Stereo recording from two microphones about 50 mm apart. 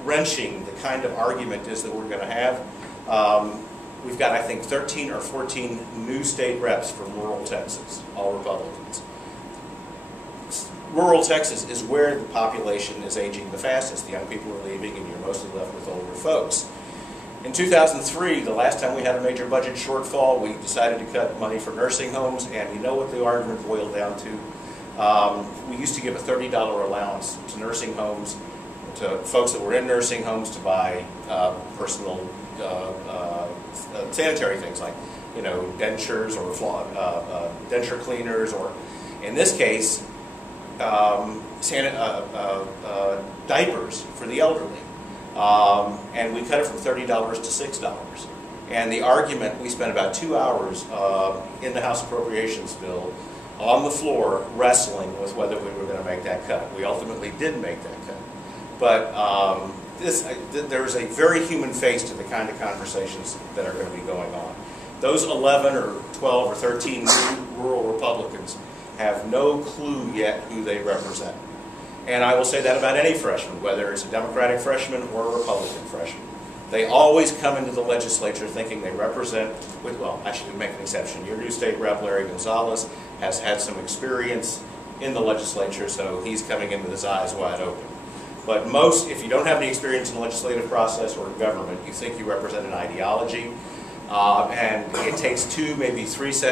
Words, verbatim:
wrenching the kind of argument is that we're going to have. Um, we've got, I think, thirteen or fourteen new state reps from rural Texas, all Republicans. Rural Texas is where the population is aging the fastest. The young people are leaving, and you're mostly left with older folks. In two thousand three, the last time we had a major budget shortfall, we decided to cut money for nursing homes, and you know what the argument boiled down to? Um, we used to give a thirty dollar allowance to nursing homes, to folks that were in nursing homes to buy uh, personal uh, uh, sanitary things like, you know, dentures or uh, uh, denture cleaners, or in this case, um, san uh, uh, uh, diapers for the elderly. Um, and we cut it from thirty dollars to six dollars. And the argument, we spent about two hours uh, in the House Appropriations bill on the floor wrestling with whether we were going to make that cut. We ultimately did make that cut. But um, this, uh, th there's a very human face to the kind of conversations that are going to be going on. Those eleven or twelve or thirteen rural Republicans have no clue yet who they represent. And I will say that about any freshman, whether it's a Democratic freshman or a Republican freshman. They always come into the legislature thinking they represent, well, I should make an exception. Your new state rep, Larry Gonzalez, has had some experience in the legislature, so he's coming in with his eyes wide open. But most, if you don't have any experience in the legislative process or in government, you think you represent an ideology, uh, and it takes two, maybe three sessions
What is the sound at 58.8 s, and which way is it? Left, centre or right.
Speech, centre.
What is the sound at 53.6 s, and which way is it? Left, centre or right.
A man's voice, centre.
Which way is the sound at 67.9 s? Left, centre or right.
Centre.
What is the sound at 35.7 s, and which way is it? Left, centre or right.
Speech, centre.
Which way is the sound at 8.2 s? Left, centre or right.
Right.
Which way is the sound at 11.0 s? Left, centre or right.
Centre.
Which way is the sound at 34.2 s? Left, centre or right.
Centre.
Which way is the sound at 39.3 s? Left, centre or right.
Centre.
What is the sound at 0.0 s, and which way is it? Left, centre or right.
A man's voice, centre.